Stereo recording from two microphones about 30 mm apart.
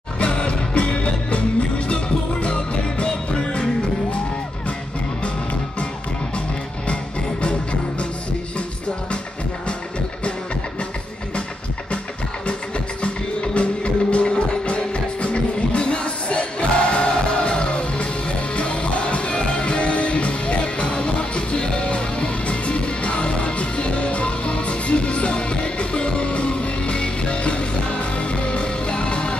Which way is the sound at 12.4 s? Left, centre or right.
Left.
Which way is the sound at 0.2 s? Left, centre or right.
Left.